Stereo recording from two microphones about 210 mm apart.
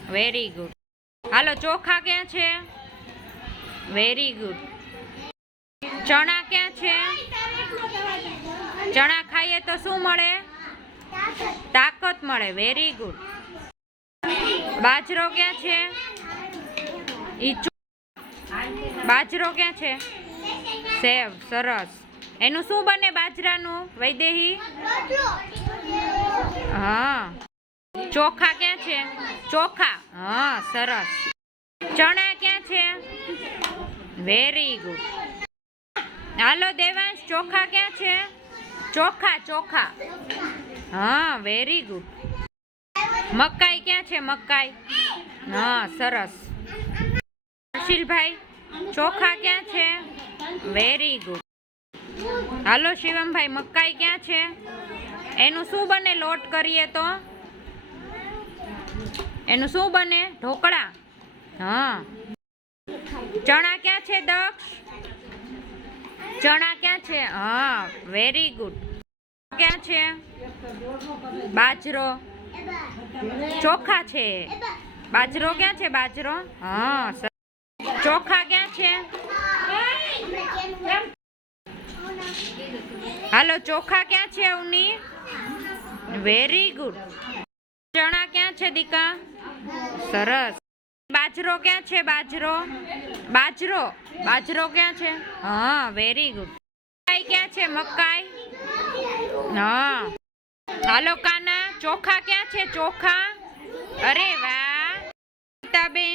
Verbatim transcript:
Very good. હાલો ચોખા ક્યાં છે? Very good. ચણા ક્યાં છે? ચણા ખાઈએ તો શું મળે? તાકાત મળે. Very good. બાજરો ક્યાં છે? ઈ બાજરો ક્યાં છે? સેવ. સરસ. એનું શું બને બાજરાનું વૈદેહી? હા. ચોખા ક્યાં છે? ચોખા. હા સરસ. ચણા ક્યાં છે? Very good. હાલો દેવાંશ ચોખા ક્યાં છે? ચોખા ચોખા. હા વેરી ગુડ. મકાઈ ક્યાં છે? મકાઈ. હા સરસ. હર્ષિલભાઈ ચોખા ક્યાં છે? Very good. હાલો શિવમભાઈ મકાઈ ક્યાં છે? એનું શું બને લોટ કરીએ તો? એનું શું બને? ઢોકળા. હા. ચણા ક્યાં છે દક્ષ? ચણા ક્યાં છે? હા વેરી ગુડ. ક્યાં છે? બાજરો. ચોખા છે. બાજરો ક્યાં છે? બાજરો. હા. ચોખા ક્યાં છે? હાલો ચોખા ક્યાં છે ઉની? Very good. ચણા ક્યાં છે દીકા? સરસ. બાજરો ક્યાં છે? બાજરો. બાજરો. બાજરો ક્યાં છે? હા વેરી ગુડ. મકાઈ ક્યાં છે? મકાઈ. હા. હાલો કાના ચોખા ક્યાં છે? ચોખા. અરે વાહ. બેન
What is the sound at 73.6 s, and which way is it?
A woman's voice, 10° left (ahead or behind).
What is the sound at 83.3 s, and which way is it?
A woman's voice, 10° left (ahead or behind).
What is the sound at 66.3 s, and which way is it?
A woman's voice, 10° left (ahead or behind).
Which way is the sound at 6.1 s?
5° left (ahead or behind).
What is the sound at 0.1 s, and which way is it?
A woman's voice, centre (ahead or behind).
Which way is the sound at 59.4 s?
15° left (ahead or behind).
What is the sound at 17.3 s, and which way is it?
Speech, 10° left (ahead or behind).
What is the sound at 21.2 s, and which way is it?
A woman's voice, 5° left (ahead or behind).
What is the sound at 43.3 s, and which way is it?
A woman's voice, 5° left (ahead or behind).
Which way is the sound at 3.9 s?
5° left (ahead or behind).